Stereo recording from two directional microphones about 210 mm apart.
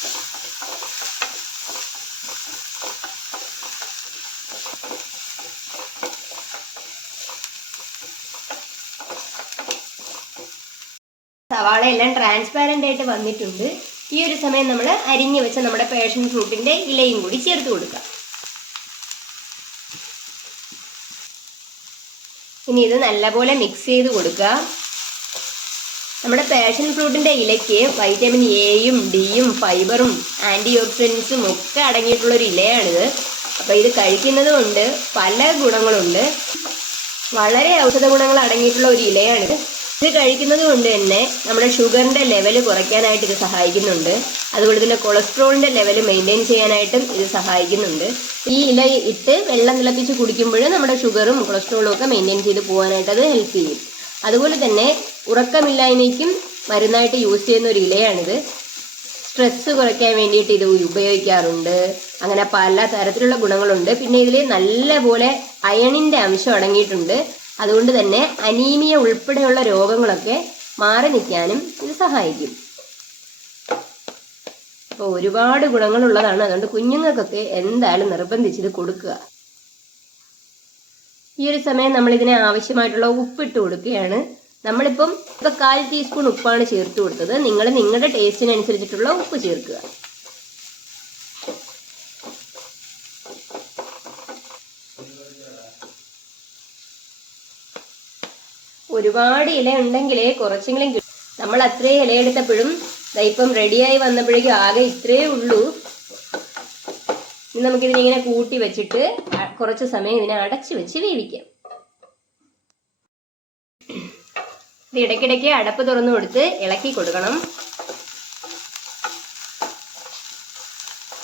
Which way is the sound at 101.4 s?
15° right (ahead or behind).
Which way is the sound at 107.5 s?
15° right (ahead or behind).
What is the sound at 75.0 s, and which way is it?
Speech, 15° right (ahead or behind).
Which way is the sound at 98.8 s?
15° right (ahead or behind).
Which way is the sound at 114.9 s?
5° right (ahead or behind).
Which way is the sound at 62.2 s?
15° right (ahead or behind).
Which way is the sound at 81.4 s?
15° right (ahead or behind).